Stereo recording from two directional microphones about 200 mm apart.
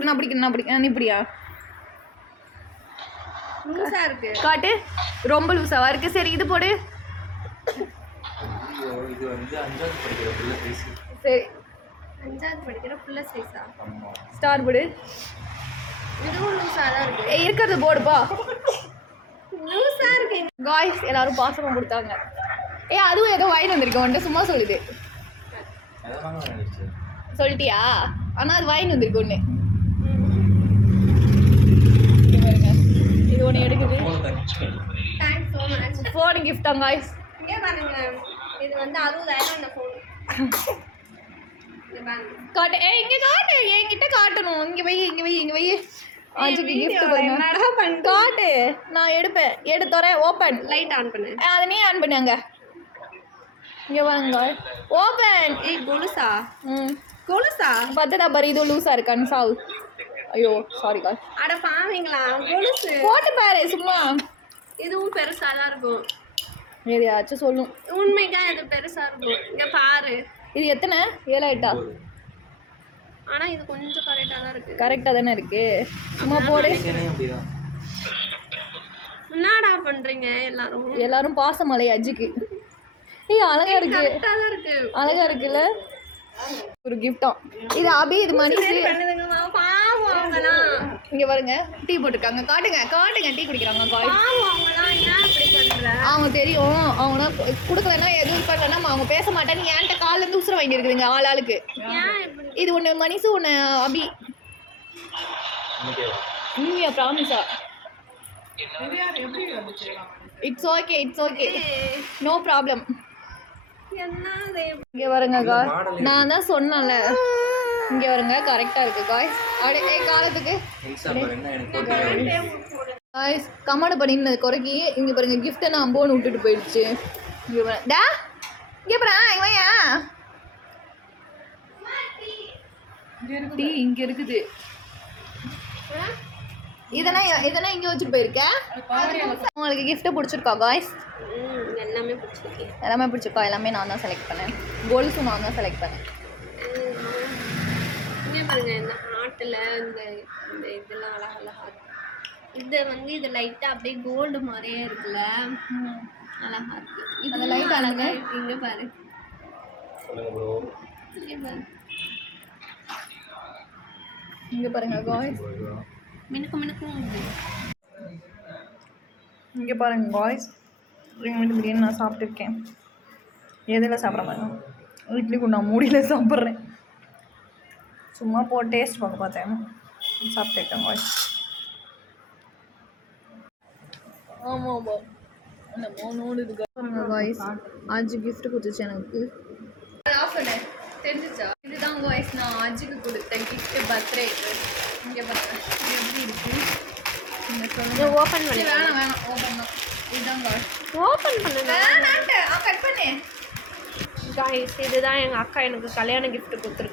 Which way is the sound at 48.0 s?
20° left (ahead or behind).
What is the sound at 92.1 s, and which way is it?
A woman's voice, 40° left (ahead or behind).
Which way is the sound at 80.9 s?
25° left (ahead or behind).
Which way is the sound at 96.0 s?
20° left (ahead or behind).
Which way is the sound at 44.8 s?
35° left (ahead or behind).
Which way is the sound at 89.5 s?
50° right (ahead or behind).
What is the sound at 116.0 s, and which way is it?
A woman's voice, 25° left (ahead or behind).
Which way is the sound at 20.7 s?
5° left (ahead or behind).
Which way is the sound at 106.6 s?
30° left (ahead or behind).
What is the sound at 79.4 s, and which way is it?
A woman's voice, 65° right (ahead or behind).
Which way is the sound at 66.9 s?
30° left (ahead or behind).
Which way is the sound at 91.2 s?
25° left (ahead or behind).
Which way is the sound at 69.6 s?
65° right (ahead or behind).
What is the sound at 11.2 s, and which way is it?
Speech, 20° left (ahead or behind).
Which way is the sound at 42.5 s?
20° left (ahead or behind).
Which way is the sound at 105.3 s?
30° right (ahead or behind).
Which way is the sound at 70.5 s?
30° left (ahead or behind).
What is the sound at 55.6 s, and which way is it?
A woman's voice, 40° right (ahead or behind).